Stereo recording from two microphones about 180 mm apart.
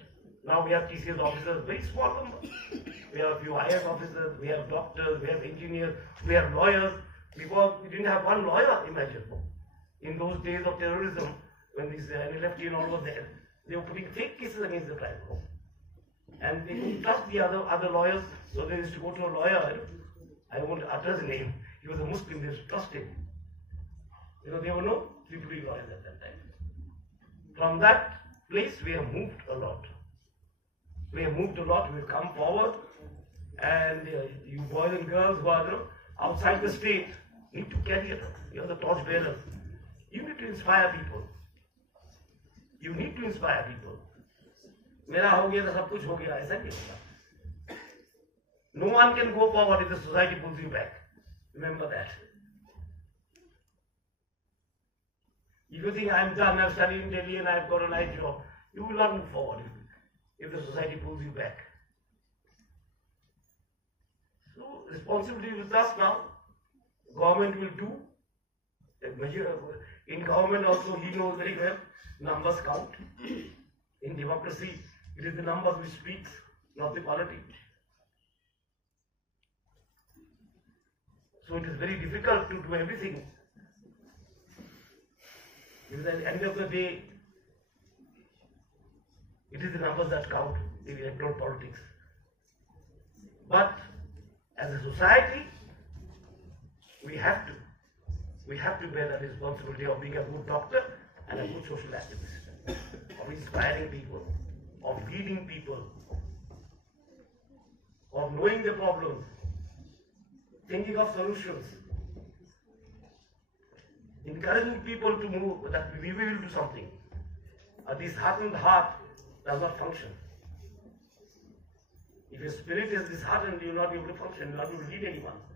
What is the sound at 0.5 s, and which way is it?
A man's voice, 55° left (ahead or behind).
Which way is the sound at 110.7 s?
60° left (ahead or behind).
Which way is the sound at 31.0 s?
55° left (ahead or behind).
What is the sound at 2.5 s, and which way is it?
A man's voice, 50° left (ahead or behind).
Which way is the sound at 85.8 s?
75° left (ahead or behind).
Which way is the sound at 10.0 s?
60° left (ahead or behind).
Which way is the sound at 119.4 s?
60° left (ahead or behind).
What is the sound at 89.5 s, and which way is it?
A man's voice, 60° left (ahead or behind).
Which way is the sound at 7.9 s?
60° left (ahead or behind).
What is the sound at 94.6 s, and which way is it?
A man's voice, 60° left (ahead or behind).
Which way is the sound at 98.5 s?
65° left (ahead or behind).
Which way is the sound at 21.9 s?
60° left (ahead or behind).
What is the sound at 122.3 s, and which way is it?
A man's voice, 60° left (ahead or behind).